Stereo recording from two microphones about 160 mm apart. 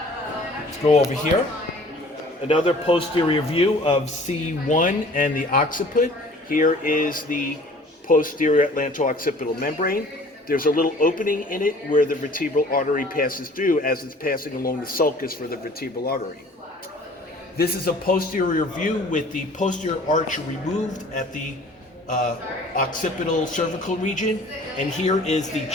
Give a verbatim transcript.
Let's go over here. Another posterior view of C one and the occiput. Here is the posterior atlanto-occipital membrane. There's a little opening in it where the vertebral artery passes through as it's passing along the sulcus for the vertebral artery. This is a posterior view with the posterior arch removed at the uh, occipital cervical region, and here is the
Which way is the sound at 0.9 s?
45° left (ahead or behind).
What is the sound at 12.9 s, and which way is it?
A man's voice, 60° left (ahead or behind).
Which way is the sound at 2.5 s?
35° left (ahead or behind).